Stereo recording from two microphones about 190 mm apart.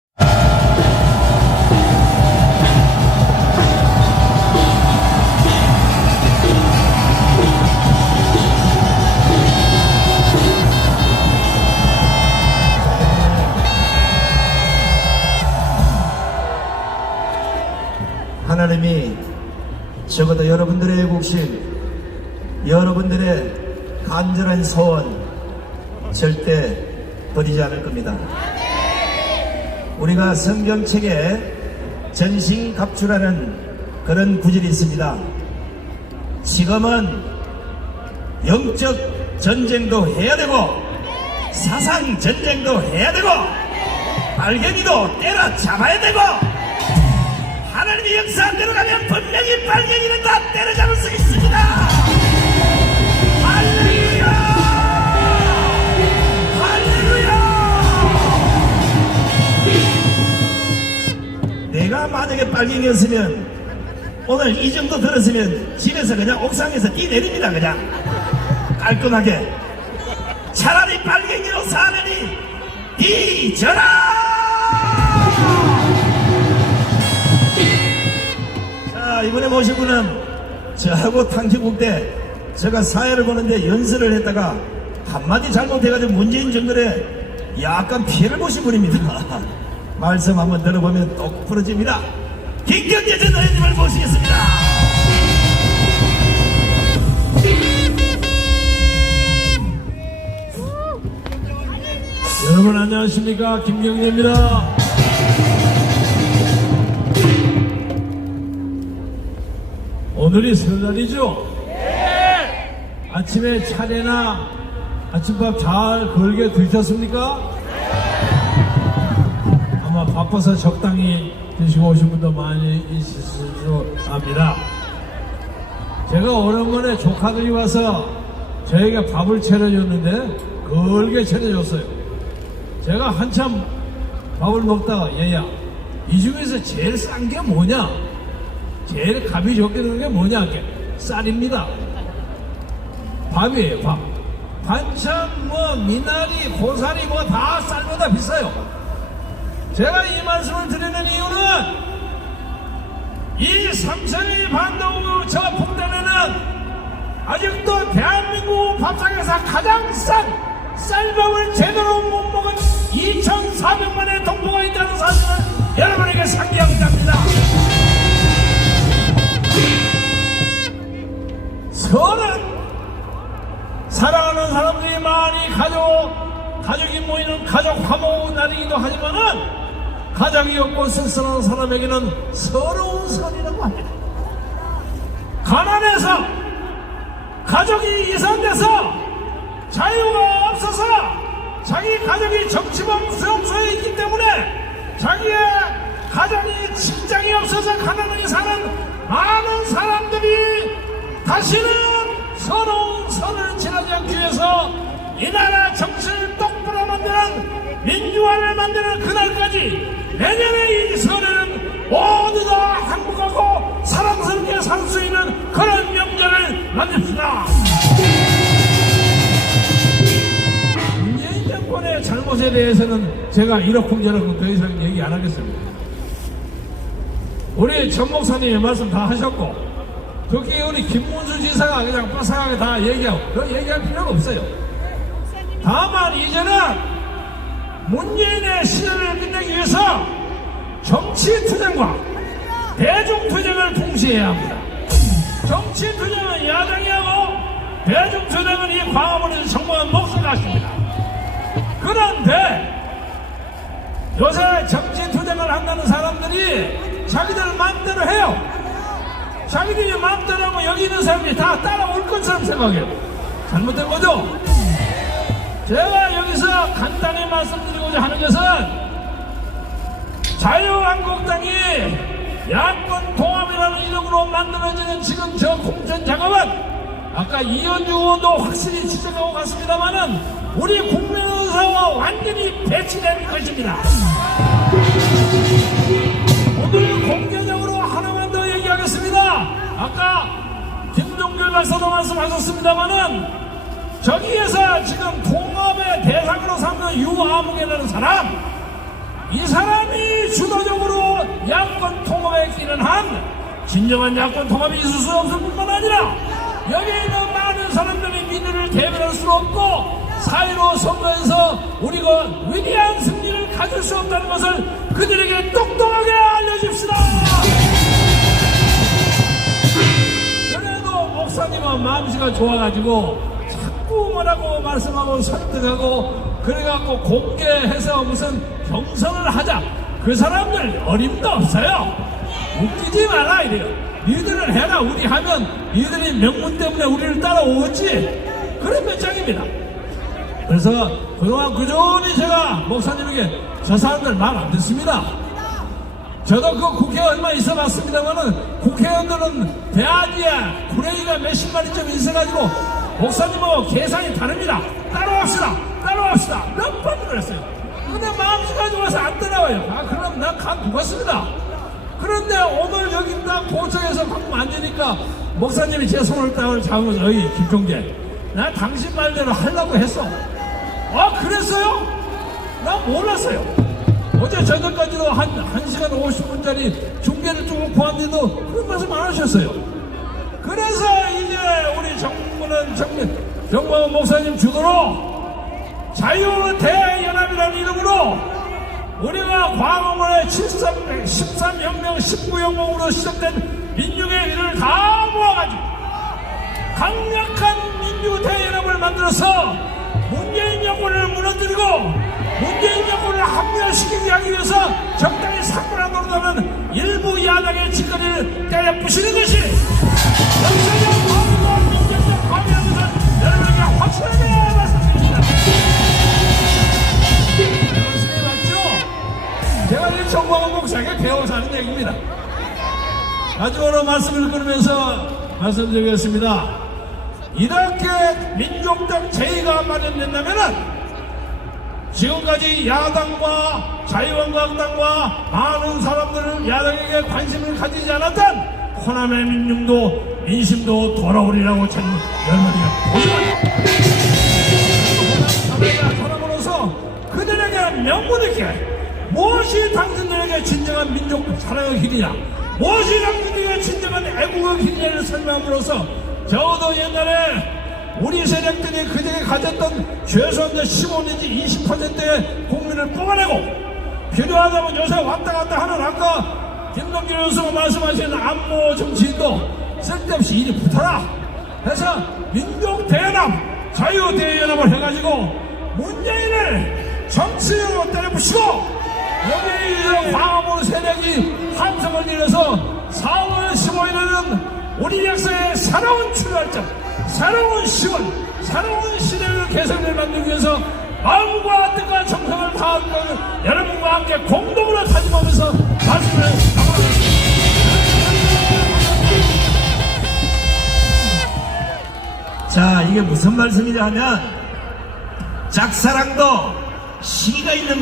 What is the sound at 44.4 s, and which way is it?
A man's voice, 15° left (ahead or behind).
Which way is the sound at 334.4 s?
15° left (ahead or behind).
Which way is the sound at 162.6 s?
15° left (ahead or behind).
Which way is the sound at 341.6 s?
15° left (ahead or behind).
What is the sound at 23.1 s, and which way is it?
A man's voice, 15° left (ahead or behind).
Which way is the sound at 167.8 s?
5° right (ahead or behind).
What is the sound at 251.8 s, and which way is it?
A man's voice, 15° left (ahead or behind).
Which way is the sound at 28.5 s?
20° left (ahead or behind).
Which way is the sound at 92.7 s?
10° left (ahead or behind).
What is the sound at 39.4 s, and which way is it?
A man's voice, 10° left (ahead or behind).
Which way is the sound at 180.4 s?
15° right (ahead or behind).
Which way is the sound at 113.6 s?
15° right (ahead or behind).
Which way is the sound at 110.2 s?
10° left (ahead or behind).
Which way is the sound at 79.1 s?
15° left (ahead or behind).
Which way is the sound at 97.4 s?
30° right (ahead or behind).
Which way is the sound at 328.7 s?
10° left (ahead or behind).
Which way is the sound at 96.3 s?
10° right (ahead or behind).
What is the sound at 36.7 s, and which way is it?
A man's voice, 10° left (ahead or behind).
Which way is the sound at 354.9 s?
15° left (ahead or behind).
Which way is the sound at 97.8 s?
Centre (ahead or behind).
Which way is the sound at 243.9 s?
10° left (ahead or behind).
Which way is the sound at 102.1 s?
15° left (ahead or behind).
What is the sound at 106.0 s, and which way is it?
Music, 20° right (ahead or behind).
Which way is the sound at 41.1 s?
20° left (ahead or behind).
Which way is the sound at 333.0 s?
10° left (ahead or behind).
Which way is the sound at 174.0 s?
15° right (ahead or behind).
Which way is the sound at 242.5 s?
15° left (ahead or behind).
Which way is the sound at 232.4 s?
10° left (ahead or behind).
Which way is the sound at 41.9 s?
15° left (ahead or behind).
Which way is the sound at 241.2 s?
15° left (ahead or behind).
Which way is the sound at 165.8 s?
15° left (ahead or behind).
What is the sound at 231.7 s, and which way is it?
A man's voice, 15° right (ahead or behind).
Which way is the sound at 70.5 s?
10° left (ahead or behind).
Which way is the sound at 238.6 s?
15° right (ahead or behind).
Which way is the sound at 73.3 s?
15° left (ahead or behind).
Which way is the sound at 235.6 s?
15° left (ahead or behind).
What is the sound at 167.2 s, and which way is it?
Music, 20° right (ahead or behind).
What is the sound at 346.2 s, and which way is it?
A man's voice, 10° left (ahead or behind).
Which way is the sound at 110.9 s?
15° left (ahead or behind).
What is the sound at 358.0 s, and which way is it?
A man's voice, 15° left (ahead or behind).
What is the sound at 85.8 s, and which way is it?
A man's voice, 10° left (ahead or behind).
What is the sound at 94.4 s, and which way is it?
Music, 5° right (ahead or behind).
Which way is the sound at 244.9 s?
10° left (ahead or behind).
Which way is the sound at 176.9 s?
15° left (ahead or behind).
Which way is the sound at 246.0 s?
15° left (ahead or behind).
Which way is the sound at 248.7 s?
15° left (ahead or behind).